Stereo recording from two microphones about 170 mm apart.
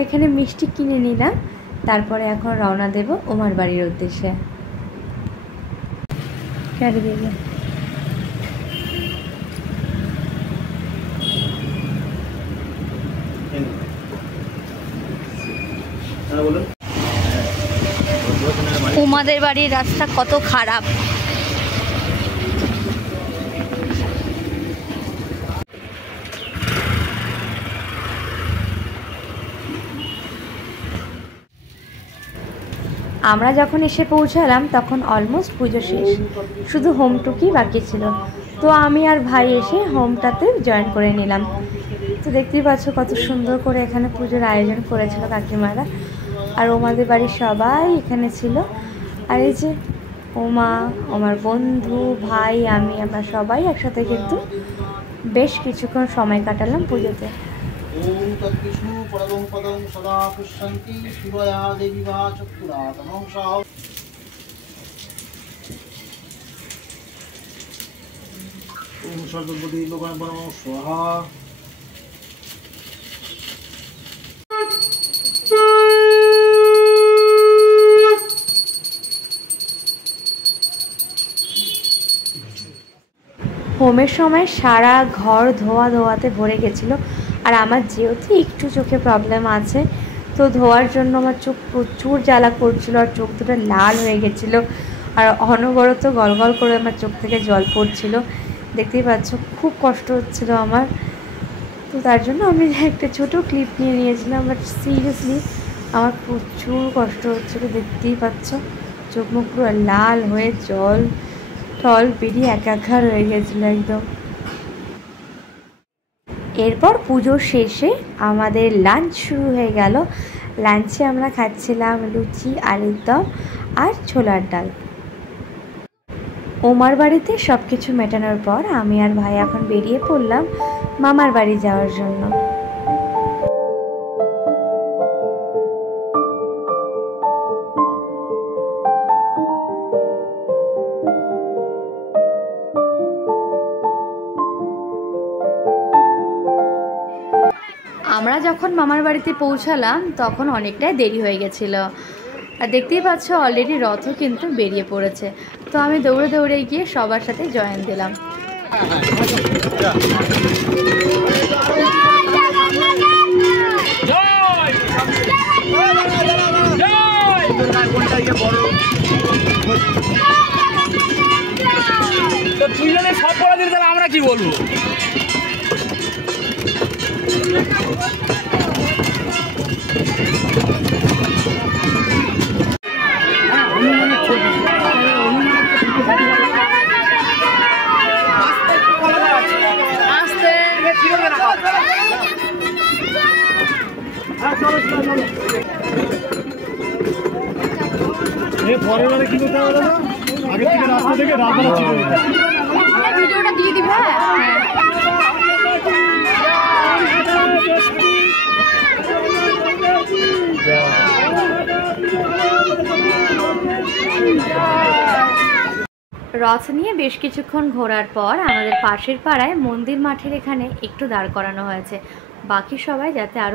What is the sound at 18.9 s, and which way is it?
Speech, 20° left (ahead or behind).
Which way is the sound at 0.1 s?
20° left (ahead or behind).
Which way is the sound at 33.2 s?
25° left (ahead or behind).